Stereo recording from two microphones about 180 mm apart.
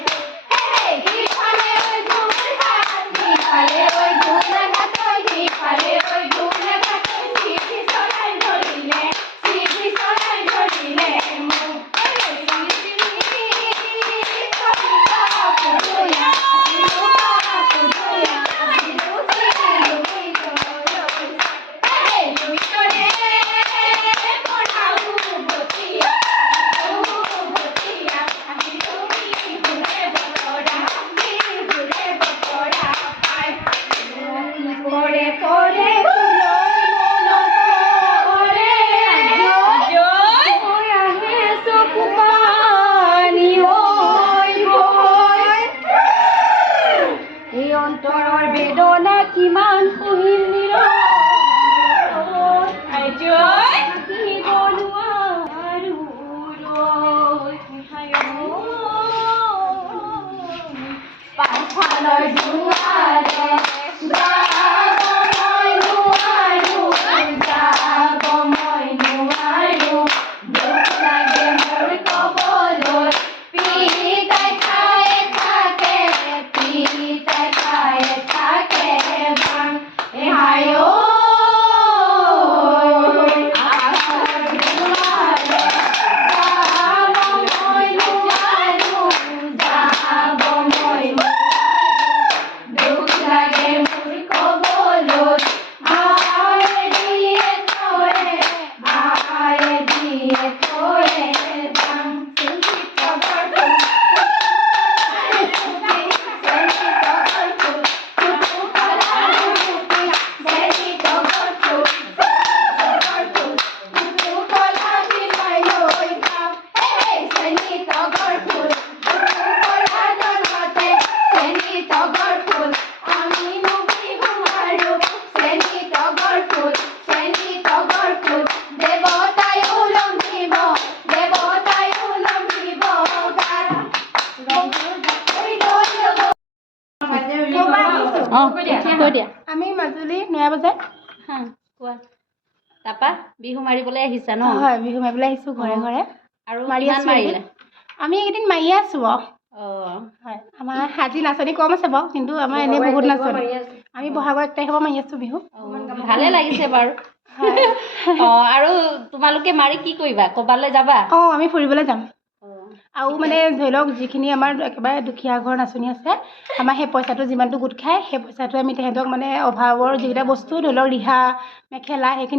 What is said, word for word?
আমি মাজুলী নয়া বজাৰ হ্যাঁ কোৱা তাপা বিহু মাৰিবলৈ আহিছা ন হয় বিহু মাৰিবলৈ আহিছো ঘৰে ঘৰে আৰু মাৰি আছো মাৰিলে আমি একদিন মাৰি আছো অ হয় আমাৰ হাজি নাচনি কম আছে বাৰু কিন্তু আমাৰ এনে বহুত নাচনি আমি বহাগৰ এক তাৰিখৰ পৰা মাৰি আছো বিহু ভালে লাগিছে বাৰু অ আৰু তোমালোকে মাৰি কি কৰিবা কবালৈ যাবা অ আমি ফুৰিবলৈ যাম আৰু মানে ধৰি লওক যিখিনি আমাৰ একেবাৰে দুখীয়া ঘৰ নাচনি আছে আমাৰ সেই পইচাটো যিমানটো গোট খায় সেই পইচাটো আমি তেহেঁতক মানে অভাৱৰ যিকেইটা বস্তু ধৰি লওক ৰিহা মেখেলা সেইখিনি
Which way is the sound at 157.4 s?
5° left (ahead or behind).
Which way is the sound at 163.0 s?
5° left (ahead or behind).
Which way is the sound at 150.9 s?
Centre (ahead or behind).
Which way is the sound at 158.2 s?
40° right (ahead or behind).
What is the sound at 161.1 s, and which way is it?
A woman's voice, 5° left (ahead or behind).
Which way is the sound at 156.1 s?
40° right (ahead or behind).